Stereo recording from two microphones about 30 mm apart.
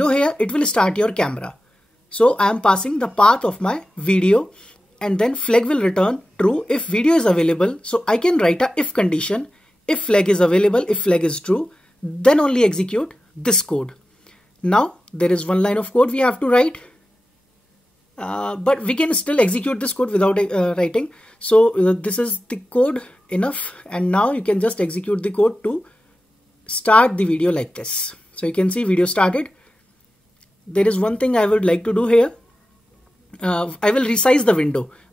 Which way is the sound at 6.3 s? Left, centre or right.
Left.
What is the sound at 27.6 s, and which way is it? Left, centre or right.
Speech, left.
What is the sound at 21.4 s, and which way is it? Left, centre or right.
Speech, left.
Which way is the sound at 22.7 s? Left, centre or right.
Left.